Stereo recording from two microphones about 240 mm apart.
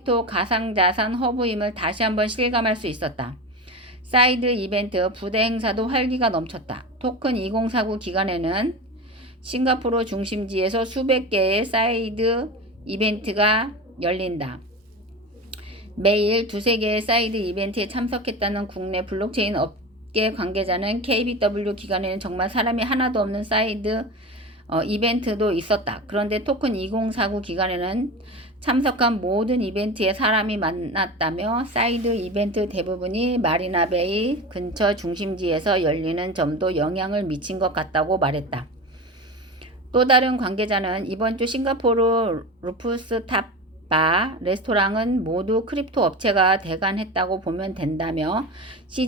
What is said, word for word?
크립토 가상자산 허브임을 다시 한번 실감할 수 있었다. 사이드 이벤트, 부대 행사도 활기가 넘쳤다. 토큰 이공사구 기간에는 싱가포르 중심지에서 수백 개의 사이드 이벤트가 열린다. 매일 두세 개의 사이드 이벤트에 참석했다는 국내 블록체인 업계 관계자는 케이비더블유 기간에는 정말 사람이 하나도 없는 사이드 어, 이벤트도 있었다. 그런데 토큰 이공사구 기간에는 참석한 모든 이벤트에 사람이 많았다며 사이드 이벤트 대부분이 마리나베이 근처 중심지에서 열리는 점도 영향을 미친 것 같다고 말했다. 또 다른 관계자는 이번 주 싱가포르 루프스탑 바 레스토랑은 모두 크립토 업체가 대관했다고 보면 된다며 시장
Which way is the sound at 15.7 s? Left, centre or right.
Right.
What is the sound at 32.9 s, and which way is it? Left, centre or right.
Speech, right.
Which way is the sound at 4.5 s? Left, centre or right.
Right.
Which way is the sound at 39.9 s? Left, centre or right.
Right.